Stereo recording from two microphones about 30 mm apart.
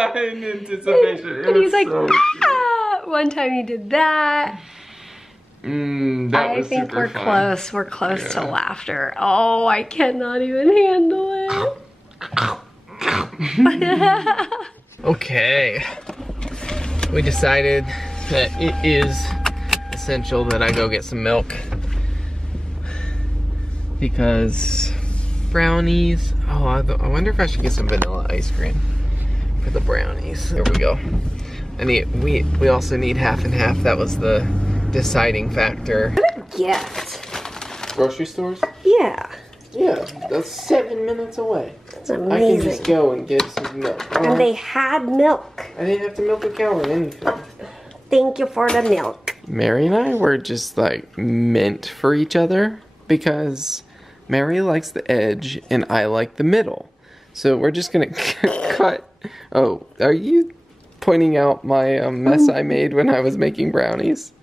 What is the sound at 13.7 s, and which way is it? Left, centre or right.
A woman's voice, centre.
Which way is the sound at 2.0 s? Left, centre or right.
Left.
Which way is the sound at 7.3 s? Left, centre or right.
Centre.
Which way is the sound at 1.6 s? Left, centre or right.
Centre.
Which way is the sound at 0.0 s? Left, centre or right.
Right.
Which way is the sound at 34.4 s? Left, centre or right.
Left.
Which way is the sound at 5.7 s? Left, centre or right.
Centre.